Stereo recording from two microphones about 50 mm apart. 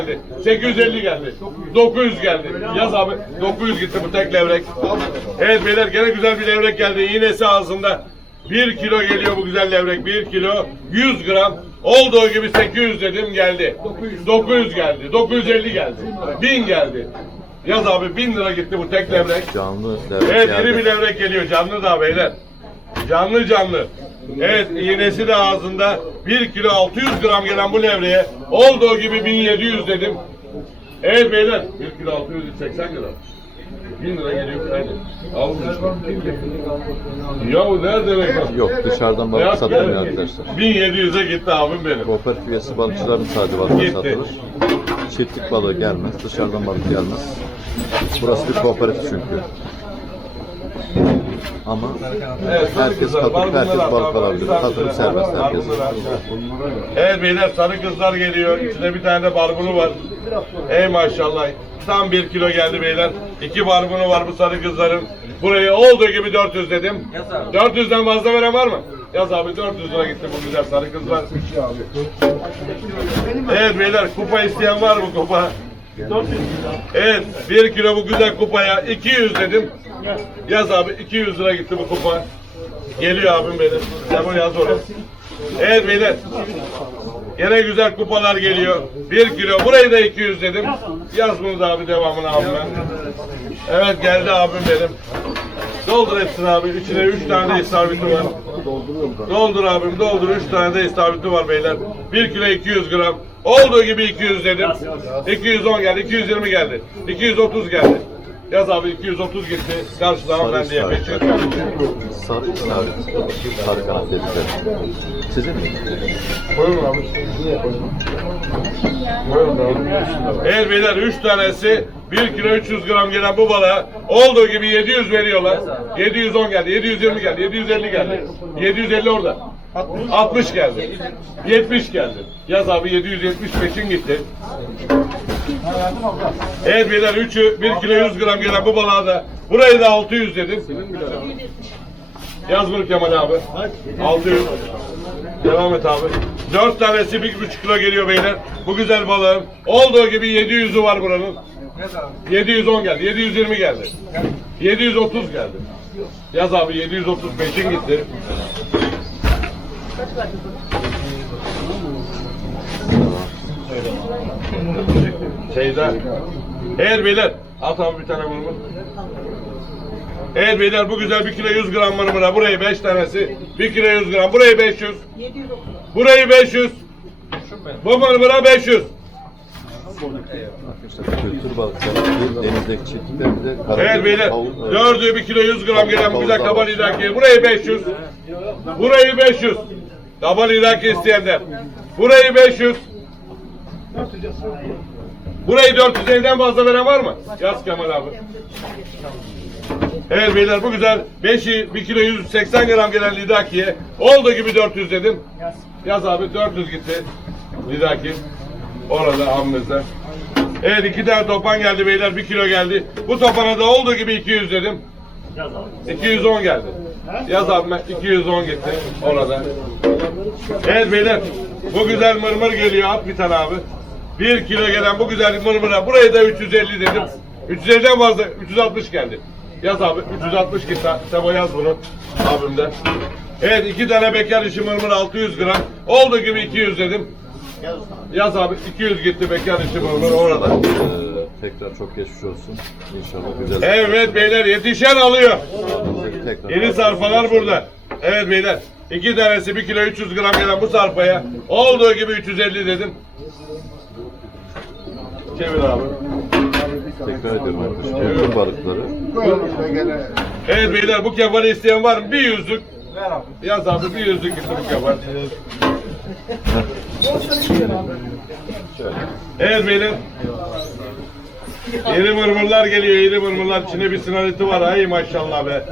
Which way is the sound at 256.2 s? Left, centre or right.
Centre.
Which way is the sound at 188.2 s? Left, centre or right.
Left.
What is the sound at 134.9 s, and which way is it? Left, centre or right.
Music, centre.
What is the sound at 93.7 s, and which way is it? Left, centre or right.
A man's voice, centre.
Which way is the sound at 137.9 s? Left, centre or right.
Centre.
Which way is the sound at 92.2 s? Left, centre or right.
Left.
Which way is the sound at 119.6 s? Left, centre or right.
Right.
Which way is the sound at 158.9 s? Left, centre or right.
Centre.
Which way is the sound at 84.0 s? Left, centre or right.
Centre.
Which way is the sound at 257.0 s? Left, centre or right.
Left.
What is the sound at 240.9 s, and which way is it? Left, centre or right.
Door, left.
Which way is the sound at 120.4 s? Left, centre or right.
Centre.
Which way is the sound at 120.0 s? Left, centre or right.
Right.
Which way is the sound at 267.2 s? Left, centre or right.
Right.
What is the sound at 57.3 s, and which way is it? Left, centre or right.
A man's voice, right.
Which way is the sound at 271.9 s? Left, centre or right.
Centre.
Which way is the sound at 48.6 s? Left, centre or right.
Left.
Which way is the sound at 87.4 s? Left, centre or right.
Centre.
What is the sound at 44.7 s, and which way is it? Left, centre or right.
A man's voice, centre.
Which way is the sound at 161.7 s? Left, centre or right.
Centre.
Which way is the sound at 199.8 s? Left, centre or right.
Centre.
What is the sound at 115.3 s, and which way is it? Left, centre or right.
Speech, left.